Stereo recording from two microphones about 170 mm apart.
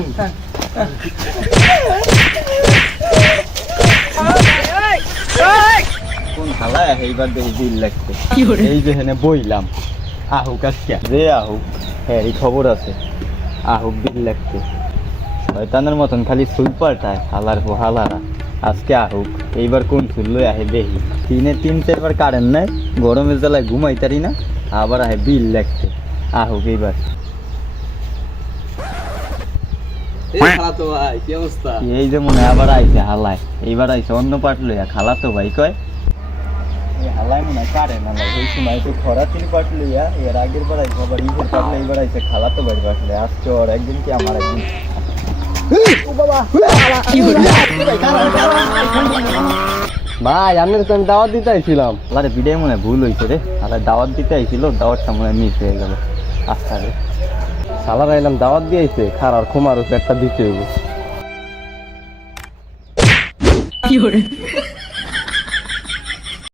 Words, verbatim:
কোন হালায় এইবার দেখি দিল লাগছে এই যে হেনে বইলাম আহুক আজকে রে আহুক হ্যাঁ এই খবর আছে আহুক দিল লাগছে শয়তানের মতন খালি চুল পাল্টায় হালার পো হালারা আজকে আহুক এইবার কোন চুল লই আহে দেখি তিনে তিন চারবার কারেন্ট নাই গরমের জ্বালায় ঘুমাইতারি না আবার আহে বিল লাগছে আহুক এইবার এই যে মনে আবার আইছে হালায় এইবার আইছে অন্য পাট লইয়া খালা তো ভাই কয় হালায় মনে কারে না এই সময় তো খরা তিন পাট লইয়া এর আগের বার আইছে আবার ঈদের পাটলে এইবার আইছে খালা তো ভাই পাটলে আজকে ওর একদিন কি আমার একদিন ভাই আমি তো দাওয়াত দিতে আইছিলাম আরে বিদায় মনে ভুল হয়েছে রে আর দাওয়াত দিতে আইছিল দাওয়াতটা মনে মিস হয়ে গেল আচ্ছা রে সালারা এলাম দাওয়াত দিয়েছে খারার খুমার উপরে একটা দিতে হইব কি করে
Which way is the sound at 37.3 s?
35° right (ahead or behind).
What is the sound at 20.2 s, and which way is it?
Speech, centre (ahead or behind).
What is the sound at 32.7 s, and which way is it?
Speech, 20° right (ahead or behind).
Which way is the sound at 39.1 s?
35° right (ahead or behind).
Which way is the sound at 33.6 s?
15° left (ahead or behind).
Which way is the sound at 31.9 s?
10° left (ahead or behind).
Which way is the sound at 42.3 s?
40° right (ahead or behind).